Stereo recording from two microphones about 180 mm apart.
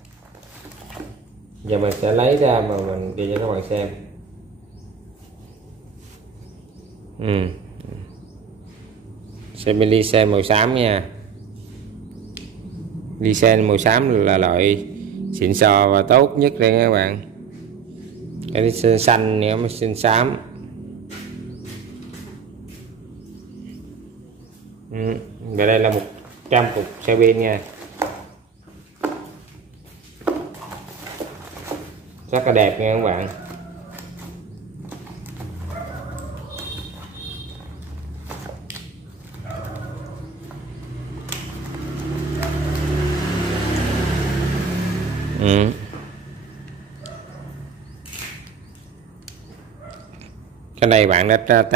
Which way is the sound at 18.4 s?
35° right (ahead or behind).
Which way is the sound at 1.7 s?
35° right (ahead or behind).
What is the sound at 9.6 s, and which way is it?
Speech, 30° right (ahead or behind).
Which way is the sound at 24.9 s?
50° right (ahead or behind).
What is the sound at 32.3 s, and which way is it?
Speech, 45° right (ahead or behind).